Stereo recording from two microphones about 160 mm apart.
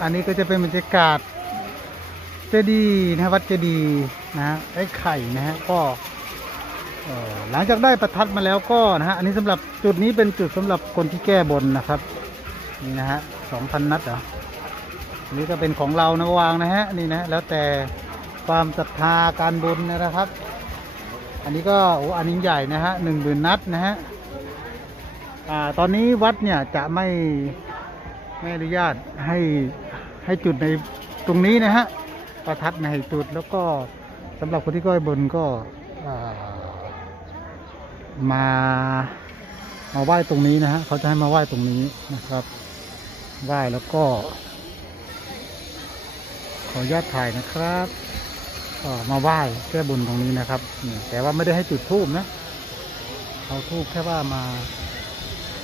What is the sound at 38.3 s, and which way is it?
Speech, 20° right (ahead or behind).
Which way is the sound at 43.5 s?
10° right (ahead or behind).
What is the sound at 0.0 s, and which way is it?
Speech, 15° right (ahead or behind).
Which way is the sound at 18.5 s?
20° right (ahead or behind).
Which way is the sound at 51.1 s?
20° right (ahead or behind).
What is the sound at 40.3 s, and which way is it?
Speech, 35° right (ahead or behind).